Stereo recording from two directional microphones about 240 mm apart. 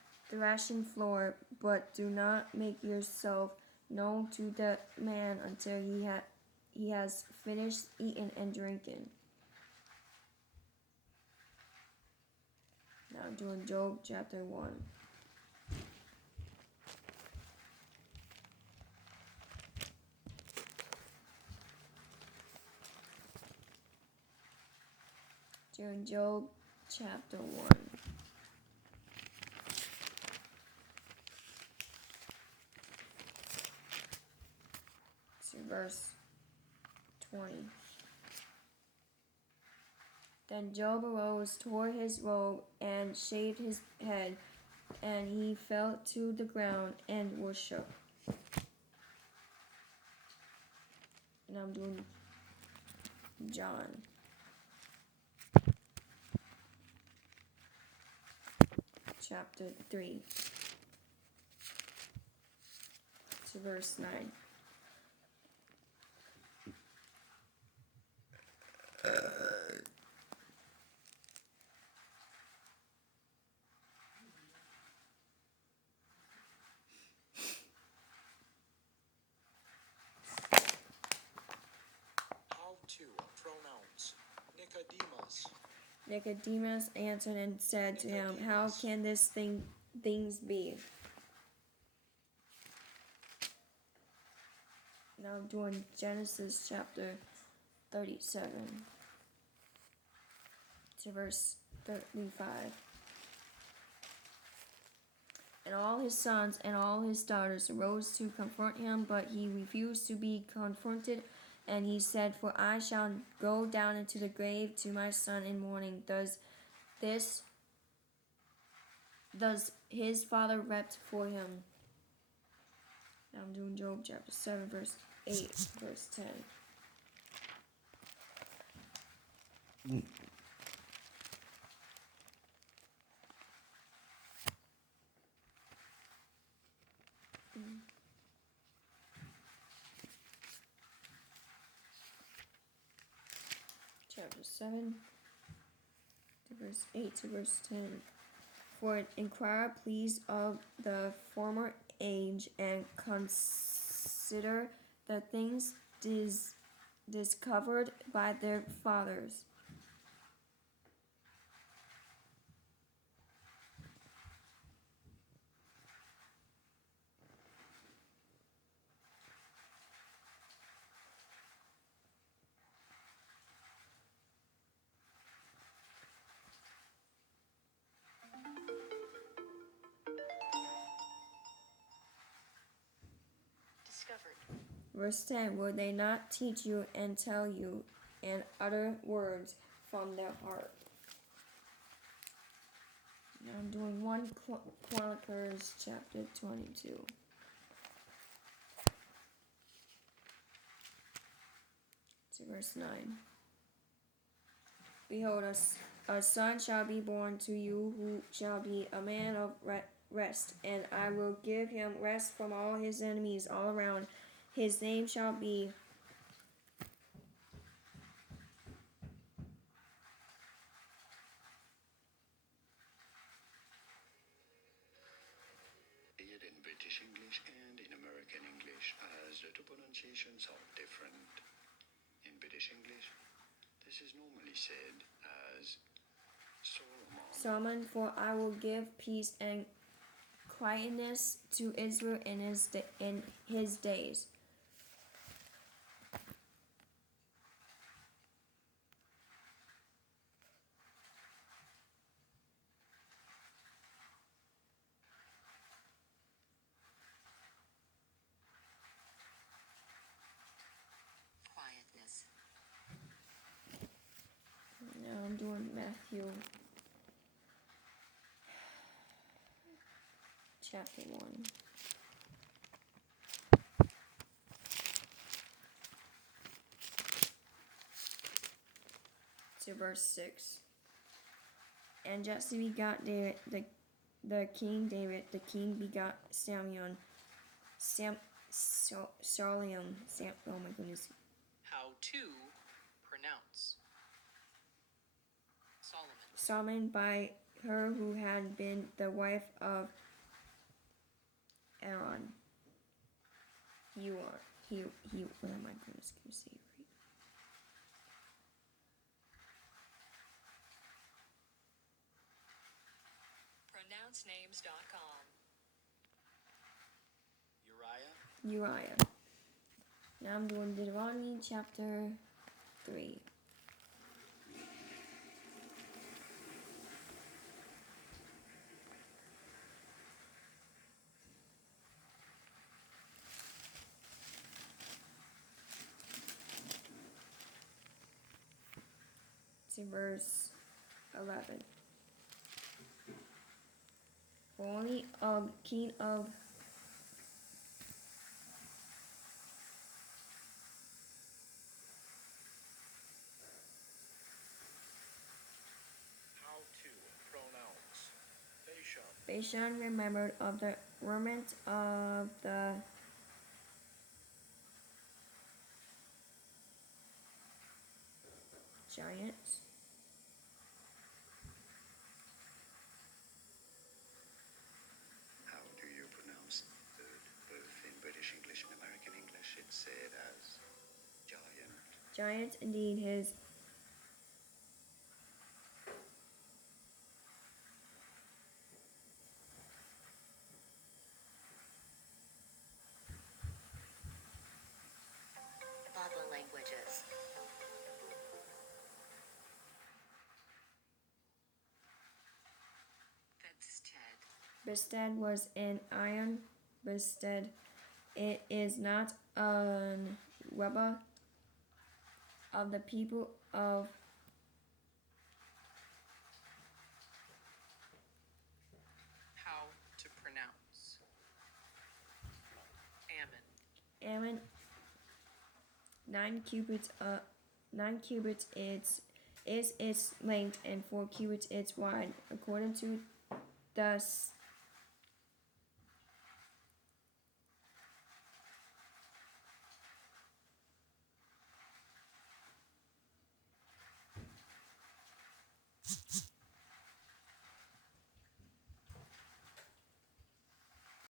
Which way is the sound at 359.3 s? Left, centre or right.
Right.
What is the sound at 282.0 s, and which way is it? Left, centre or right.
Speech, right.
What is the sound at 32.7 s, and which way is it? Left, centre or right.
Crumpling, right.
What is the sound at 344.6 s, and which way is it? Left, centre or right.
Speech, right.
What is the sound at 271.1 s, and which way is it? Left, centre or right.
Speech, right.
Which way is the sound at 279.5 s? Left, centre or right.
Right.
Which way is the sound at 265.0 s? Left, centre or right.
Right.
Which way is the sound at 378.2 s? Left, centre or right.
Right.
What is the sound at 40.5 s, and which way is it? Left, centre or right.
Speech, right.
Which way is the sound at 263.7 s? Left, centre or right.
Right.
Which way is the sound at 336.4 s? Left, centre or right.
Right.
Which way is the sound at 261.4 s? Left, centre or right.
Right.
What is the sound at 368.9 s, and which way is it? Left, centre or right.
Speech, right.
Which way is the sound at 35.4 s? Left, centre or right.
Right.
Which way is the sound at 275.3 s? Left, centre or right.
Right.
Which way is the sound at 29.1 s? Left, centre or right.
Right.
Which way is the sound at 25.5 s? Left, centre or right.
Right.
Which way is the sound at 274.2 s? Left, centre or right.
Right.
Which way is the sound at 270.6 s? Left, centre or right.
Right.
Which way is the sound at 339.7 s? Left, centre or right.
Right.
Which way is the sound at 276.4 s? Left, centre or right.
Right.